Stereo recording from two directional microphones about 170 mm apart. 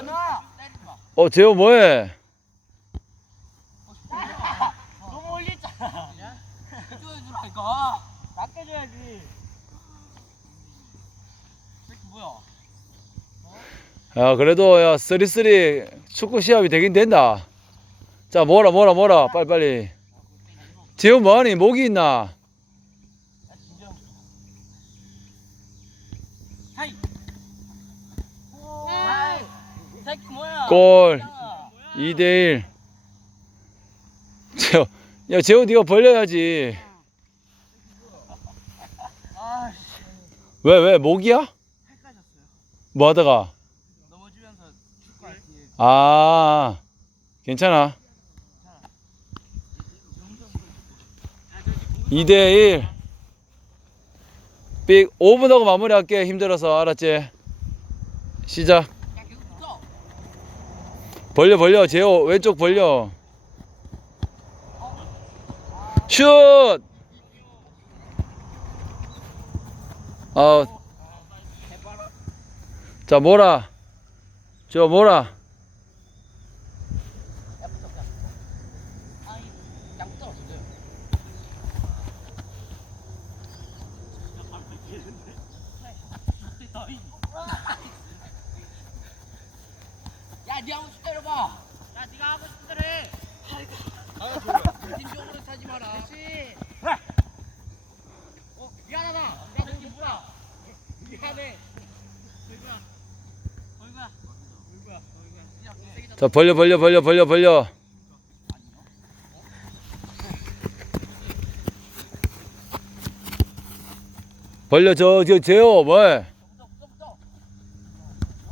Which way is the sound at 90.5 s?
35° left (ahead or behind).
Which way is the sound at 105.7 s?
15° right (ahead or behind).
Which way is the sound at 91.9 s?
45° left (ahead or behind).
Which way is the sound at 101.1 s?
60° left (ahead or behind).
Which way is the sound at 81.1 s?
10° right (ahead or behind).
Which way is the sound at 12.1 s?
5° left (ahead or behind).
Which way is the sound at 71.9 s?
30° left (ahead or behind).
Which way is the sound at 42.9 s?
5° left (ahead or behind).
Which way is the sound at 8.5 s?
40° left (ahead or behind).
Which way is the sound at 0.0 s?
15° left (ahead or behind).